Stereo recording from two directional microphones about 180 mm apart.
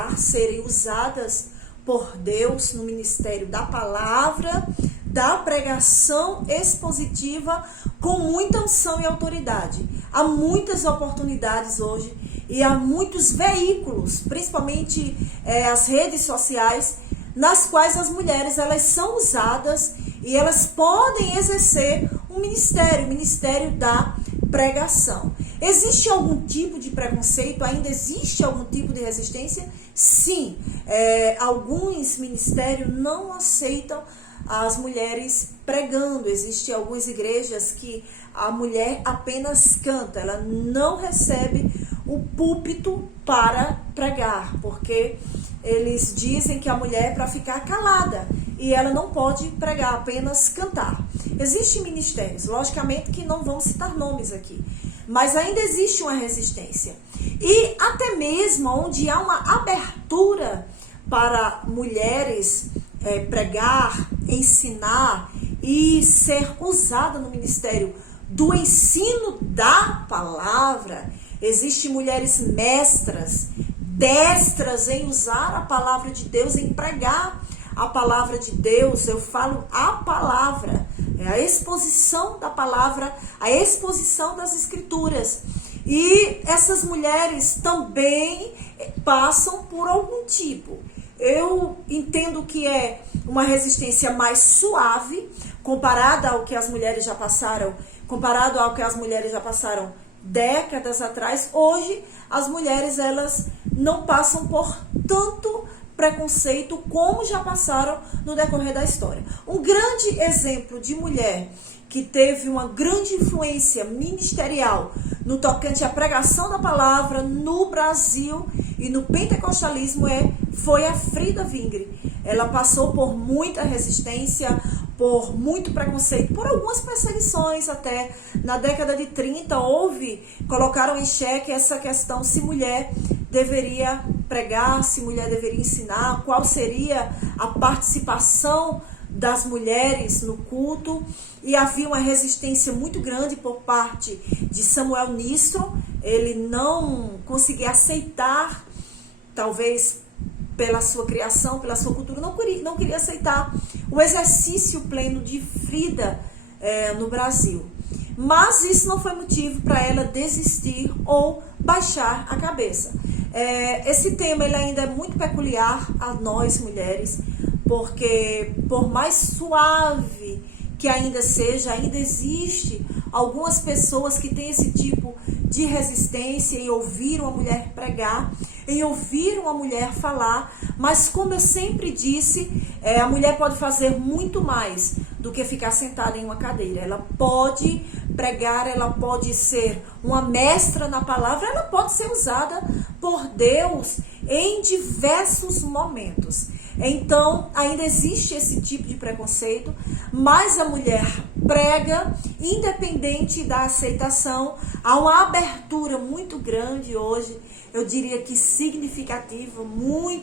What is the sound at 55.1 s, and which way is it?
A woman's voice, 15° left (ahead or behind).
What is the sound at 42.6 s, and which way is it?
A woman's voice, 15° left (ahead or behind).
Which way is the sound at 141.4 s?
15° left (ahead or behind).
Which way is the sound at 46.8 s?
15° left (ahead or behind).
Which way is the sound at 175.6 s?
15° left (ahead or behind).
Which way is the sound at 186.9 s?
15° left (ahead or behind).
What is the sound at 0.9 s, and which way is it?
Speech, 15° left (ahead or behind).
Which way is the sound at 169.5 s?
10° left (ahead or behind).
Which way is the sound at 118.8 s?
15° left (ahead or behind).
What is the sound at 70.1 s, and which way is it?
A woman's voice, 15° left (ahead or behind).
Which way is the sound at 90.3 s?
10° left (ahead or behind).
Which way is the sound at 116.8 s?
10° left (ahead or behind).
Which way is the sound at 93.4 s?
15° left (ahead or behind).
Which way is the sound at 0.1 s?
15° left (ahead or behind).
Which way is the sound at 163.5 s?
15° left (ahead or behind).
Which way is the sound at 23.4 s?
15° left (ahead or behind).